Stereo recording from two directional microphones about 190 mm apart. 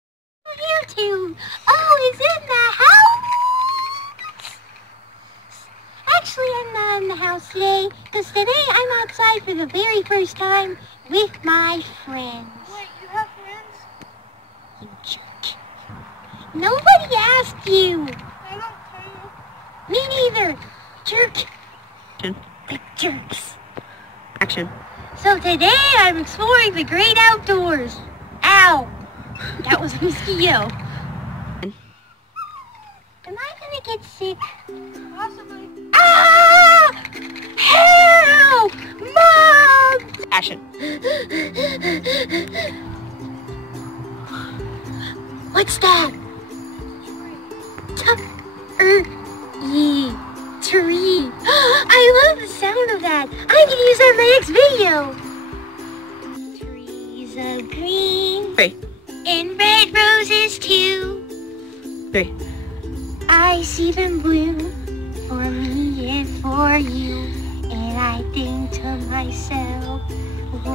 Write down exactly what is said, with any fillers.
You two. Oh, is it in the house? Actually, I'm not in the house today, because today I'm outside for the very first time with my friends. Wait, you have friends? You jerk. Nobody asked you. I don't care. Me neither. Jerk. Action. Big jerks. Action. So today I'm exploring the great outdoors. Ow. That was a mosquito. Am I gonna get sick? Possibly. Ah! Help! Mom! Action. What's that? T-er-y. Tree. I love the sound of that. I'm gonna use that in my next video. Trees of green. Three. And red roses too. Three. I see them bloom for me and for you. And I think to myself,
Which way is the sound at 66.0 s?
25° right (ahead or behind).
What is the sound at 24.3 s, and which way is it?
Speech, 10° left (ahead or behind).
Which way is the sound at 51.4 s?
45° left (ahead or behind).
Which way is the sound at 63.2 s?
25° right (ahead or behind).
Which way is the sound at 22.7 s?
25° right (ahead or behind).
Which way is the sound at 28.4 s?
5° right (ahead or behind).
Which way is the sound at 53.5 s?
15° left (ahead or behind).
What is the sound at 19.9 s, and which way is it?
Speech, 25° right (ahead or behind).